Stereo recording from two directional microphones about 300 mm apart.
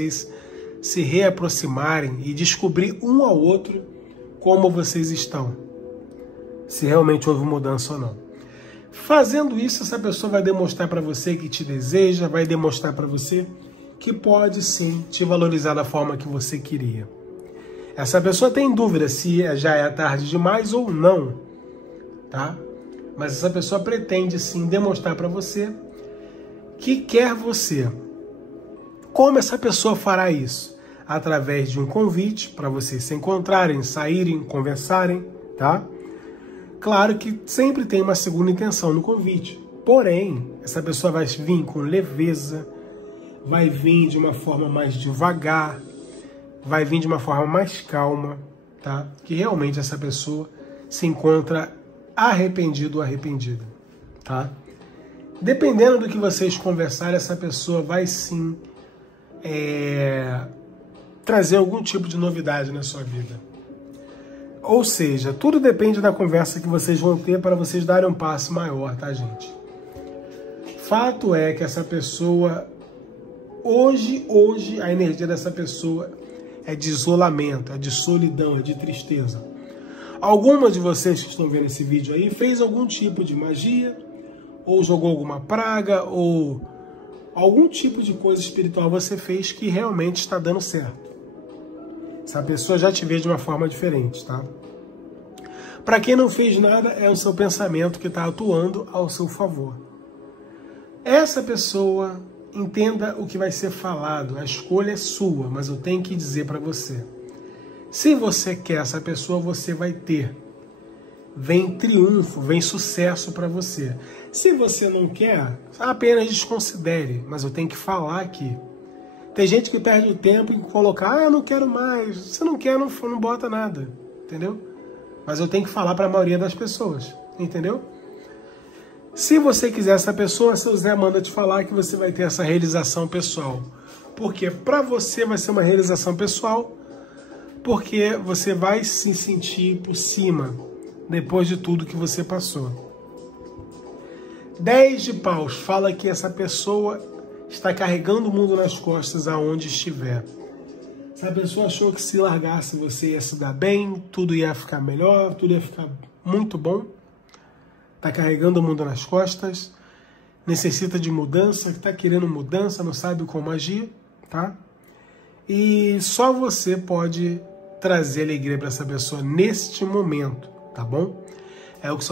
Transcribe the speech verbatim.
se reaproximarem e descobrir um ao outro como vocês estão, se realmente houve mudança ou não. Fazendo isso, essa pessoa vai demonstrar para você que te deseja, vai demonstrar para você que pode sim te valorizar da forma que você queria. Essa pessoa tem dúvida se já é tarde demais ou não, tá? Mas essa pessoa pretende sim demonstrar para você que quer você. Como essa pessoa fará isso? Através de um convite para vocês se encontrarem, saírem, conversarem, tá? Claro que sempre tem uma segunda intenção no convite. Porém, essa pessoa vai vir com leveza, vai vir de uma forma mais devagar, vai vir de uma forma mais calma, tá? Que realmente essa pessoa se encontra arrependido ou arrependida, tá? Dependendo do que vocês conversarem, essa pessoa vai sim é, trazer algum tipo de novidade na sua vida. Ou seja, tudo depende da conversa que vocês vão ter para vocês darem um passo maior, tá, gente? Fato é que essa pessoa, hoje, hoje, a energia dessa pessoa é de isolamento, é de solidão, é de tristeza. Alguma de vocês que estão vendo esse vídeo aí fez algum tipo de magia, ou jogou alguma praga, ou algum tipo de coisa espiritual você fez que realmente está dando certo. Essa pessoa já te vê de uma forma diferente, tá? Para quem não fez nada, é o seu pensamento que está atuando ao seu favor. Essa pessoa, entenda o que vai ser falado, a escolha é sua, mas eu tenho que dizer para você. Se você quer essa pessoa, você vai ter. Vem triunfo, vem sucesso para você. Se você não quer, apenas desconsidere, mas eu tenho que falar aqui. Tem gente que perde o tempo em colocar, ah, eu não quero mais. Se não quer, não, não bota nada, entendeu? Mas eu tenho que falar para a maioria das pessoas, entendeu? Se você quiser essa pessoa, seu Zé manda te falar que você vai ter essa realização pessoal. Porque para você vai ser uma realização pessoal, porque você vai se sentir por cima, depois de tudo que você passou. dez de paus fala que essa pessoa está carregando o mundo nas costas aonde estiver. Essa pessoa achou que se largasse você ia se dar bem, tudo ia ficar melhor, tudo ia ficar muito bom. Está carregando o mundo nas costas, necessita de mudança, está querendo mudança, não sabe como agir, tá? E só você pode trazer alegria para essa pessoa neste momento, tá bom? É o que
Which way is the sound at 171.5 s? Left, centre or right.
Centre.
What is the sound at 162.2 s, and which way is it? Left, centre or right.
A man's voice, centre.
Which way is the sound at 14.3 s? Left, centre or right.
Centre.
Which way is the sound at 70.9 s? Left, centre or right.
Centre.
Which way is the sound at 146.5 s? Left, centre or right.
Centre.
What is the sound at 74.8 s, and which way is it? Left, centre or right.
Speech, centre.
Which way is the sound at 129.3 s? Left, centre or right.
Centre.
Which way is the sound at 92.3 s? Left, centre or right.
Centre.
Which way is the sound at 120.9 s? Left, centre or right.
Centre.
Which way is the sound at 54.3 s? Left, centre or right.
Centre.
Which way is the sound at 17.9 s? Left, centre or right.
Centre.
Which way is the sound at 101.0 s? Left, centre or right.
Centre.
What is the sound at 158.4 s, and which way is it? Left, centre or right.
A man's voice, centre.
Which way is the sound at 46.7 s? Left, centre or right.
Centre.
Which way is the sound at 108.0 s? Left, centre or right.
Centre.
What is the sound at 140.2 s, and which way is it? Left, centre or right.
Speech, centre.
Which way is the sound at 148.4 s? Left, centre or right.
Centre.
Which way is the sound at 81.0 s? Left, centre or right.
Centre.